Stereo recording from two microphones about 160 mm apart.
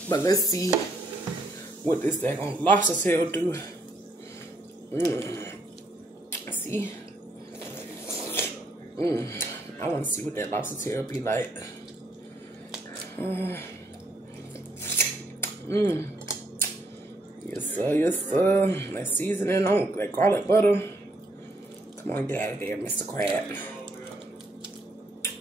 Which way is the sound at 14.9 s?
15° left (ahead or behind).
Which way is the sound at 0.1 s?
20° left (ahead or behind).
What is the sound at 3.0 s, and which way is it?
Speech, 15° left (ahead or behind).